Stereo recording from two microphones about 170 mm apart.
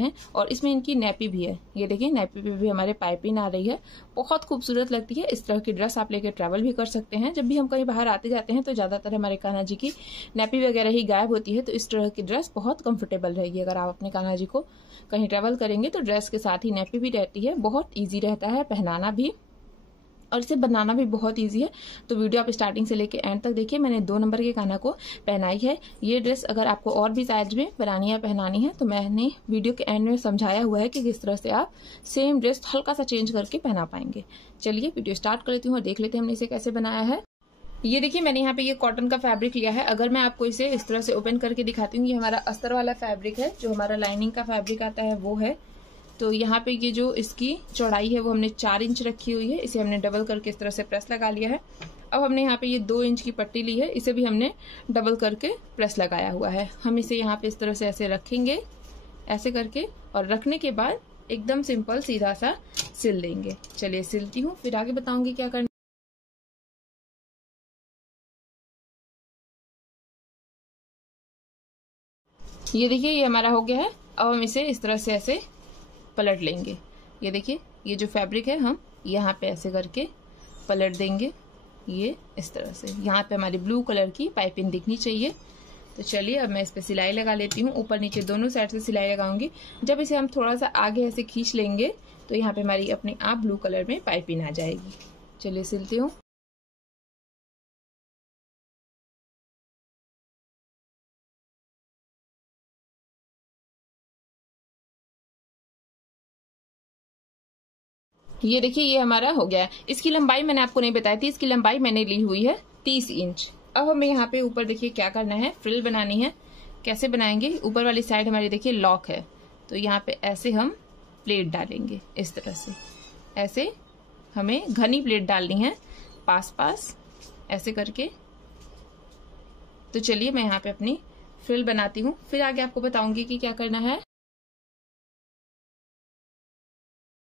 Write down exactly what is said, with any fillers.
है और इसमें इनकी नैपी भी है। ये देखिए नैपी पे भी हमारे पाइपिंग आ रही है, बहुत खूबसूरत लगती है। इस तरह की ड्रेस आप लेके ट्रैवल भी कर सकते हैं। जब भी हम कहीं बाहर आते जाते हैं तो ज्यादातर हमारे कान्हा जी की नैपी वगैरह ही गायब होती है, तो इस तरह की ड्रेस बहुत कंफर्टेबल रहेगी। अगर आप अपने कान्हा जी को कहीं ट्रैवल करेंगे तो ड्रेस के साथ ही नैपी भी रहती है, बहुत ईजी रहता है पहनाना भी और इसे बनाना भी बहुत इजी है। तो वीडियो आप स्टार्टिंग से लेके एंड तक देखिए। मैंने दो नंबर के कान्हा को पहनाई है। ये ड्रेस अगर आपको और भी साइज में बनानी है पहनानी है तो मैंने वीडियो के एंड में समझाया हुआ है कि किस तरह से आप सेम ड्रेस हल्का सा चेंज करके पहना पाएंगे। चलिए वीडियो स्टार्ट कर लेती हूँ और देख लेते हैं हमने इसे कैसे बनाया है। ये देखिए मैंने यहाँ पे ये कॉटन का फैब्रिक लिया है। अगर मैं आपको इसे इस तरह से ओपन करके दिखाती हूँ, ये हमारा अस्तर वाला फैब्रिक है, जो हमारा लाइनिंग का फैब्रिक आता है वो है। तो यहाँ पे ये जो इसकी चौड़ाई है वो हमने चार इंच रखी हुई है। इसे हमने डबल करके इस तरह से प्रेस लगा लिया है। अब हमने यहाँ पे ये दो इंच की पट्टी ली है, इसे भी हमने डबल करके प्रेस लगाया हुआ है। हम इसे यहाँ पे इस तरह से ऐसे रखेंगे, ऐसे करके, और रखने के बाद एकदम सिंपल सीधा सा सिल देंगे। चलिए सिलती हूँ, फिर आगे बताऊंगी क्या करना। ये देखिए ये हमारा हो गया है। अब हम इसे इस तरह से ऐसे पलट लेंगे। ये देखिए ये जो फैब्रिक है हम यहाँ पे ऐसे करके पलट देंगे, ये इस तरह से। यहाँ पे हमारी ब्लू कलर की पाइपिंग दिखनी चाहिए। तो चलिए अब मैं इस पे सिलाई लगा लेती हूँ। ऊपर नीचे दोनों साइड से सिलाई लगाऊंगी। जब इसे हम थोड़ा सा आगे ऐसे खींच लेंगे तो यहाँ पे हमारी अपने आप ब्लू कलर में पाइपिंग आ जाएगी। चलिए सिलती हूँ। ये देखिए ये हमारा हो गया है। इसकी लंबाई मैंने आपको नहीं बताई थी, इसकी लंबाई मैंने ली हुई है तीस इंच। अब हमें यहाँ पे ऊपर देखिए क्या करना है, फ्रिल बनानी है। कैसे बनाएंगे, ऊपर वाली साइड हमारी देखिए लॉक है, तो यहाँ पे ऐसे हम प्लेट डालेंगे इस तरह से। ऐसे हमें घनी प्लेट डालनी है, पास पास ऐसे करके। तो चलिए मैं यहाँ पे अपनी फ्रिल बनाती हूँ, फिर आगे आपको बताऊंगी कि क्या करना है।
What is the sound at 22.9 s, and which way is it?
Speech, 35° left (ahead or behind).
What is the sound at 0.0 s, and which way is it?
Speech, 30° left (ahead or behind).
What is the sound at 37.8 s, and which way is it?
Speech, 35° left (ahead or behind).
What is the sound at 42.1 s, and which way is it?
Speech, 25° left (ahead or behind).